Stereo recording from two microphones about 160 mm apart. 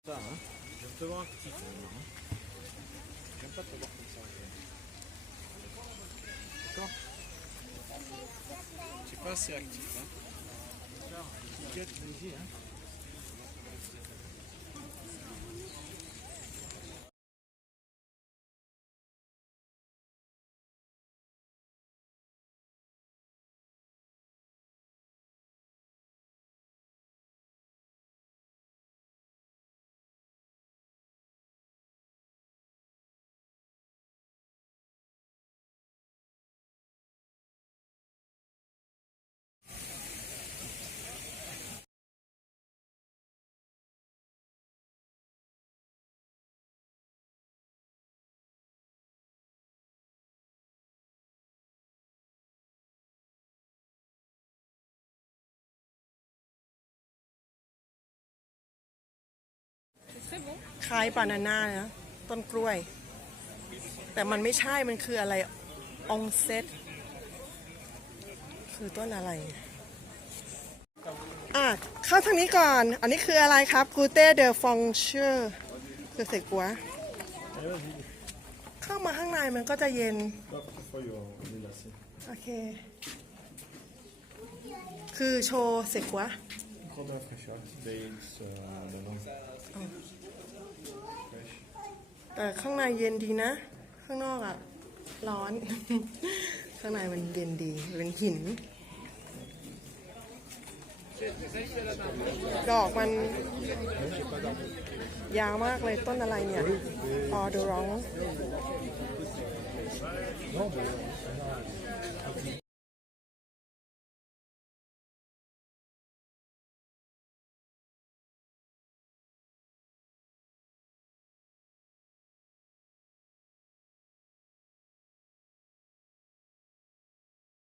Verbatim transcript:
자, 연도가 같이 있나? 연도가 같이 있어. 이거? 집가스 약이 있다. 자, 이게 뭐지야?คล้ายบานาน่านะต้นกล้วยแต่มันไม่ใช่มันคืออะไรองเซตคือต้นอะไรอ่ะเข้าทางนี้ก่อนอันนี้คืออะไรครับกูเต้เดอฟองเชอร์คือเสกัวเข้ามาข้างในมันก็จะเย็นโอเคคือโชว์เสกัวแต่ข้างในเย็นดีนะข้างนอกอ่ะร้อน ข้างในมันเย็นดีเป็นหินดอกมันยาวมากเลยต้นอะไรเนี่ยออเดอรอง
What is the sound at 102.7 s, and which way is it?
Speech, centre (ahead or behind).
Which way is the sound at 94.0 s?
25° right (ahead or behind).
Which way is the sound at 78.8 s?
15° right (ahead or behind).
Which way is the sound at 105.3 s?
Centre (ahead or behind).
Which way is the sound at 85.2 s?
20° right (ahead or behind).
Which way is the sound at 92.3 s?
5° right (ahead or behind).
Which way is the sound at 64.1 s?
5° right (ahead or behind).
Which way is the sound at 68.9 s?
Centre (ahead or behind).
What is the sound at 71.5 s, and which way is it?
Speech, 5° left (ahead or behind).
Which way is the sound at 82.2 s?
25° right (ahead or behind).